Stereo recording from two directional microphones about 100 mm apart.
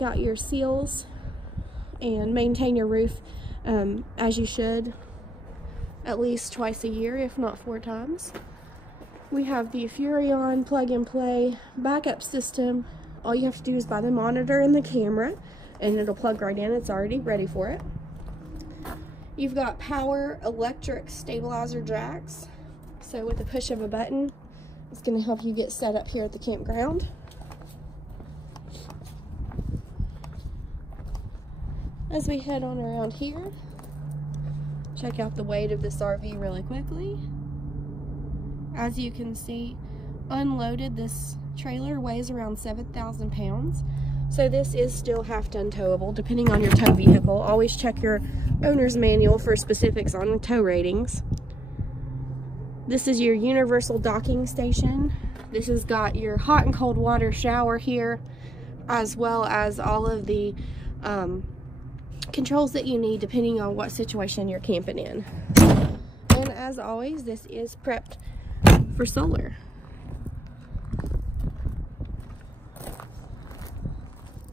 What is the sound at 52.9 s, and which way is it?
A woman's voice, 15° right (ahead or behind).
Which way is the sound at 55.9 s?
15° right (ahead or behind).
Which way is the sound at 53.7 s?
30° right (ahead or behind).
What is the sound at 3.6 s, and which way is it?
A woman's voice, 75° right (ahead or behind).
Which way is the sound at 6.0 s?
Centre (ahead or behind).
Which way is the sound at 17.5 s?
40° right (ahead or behind).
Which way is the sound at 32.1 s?
75° left (ahead or behind).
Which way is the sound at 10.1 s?
40° right (ahead or behind).